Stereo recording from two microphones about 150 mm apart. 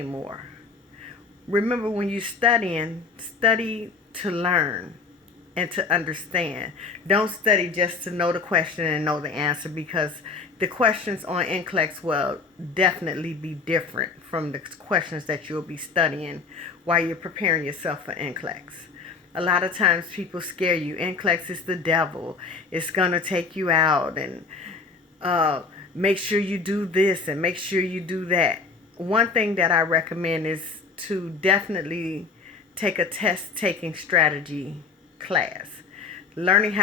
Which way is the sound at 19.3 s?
35° right (ahead or behind).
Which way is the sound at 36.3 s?
35° right (ahead or behind).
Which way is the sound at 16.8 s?
30° right (ahead or behind).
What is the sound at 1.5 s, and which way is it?
Speech, 35° right (ahead or behind).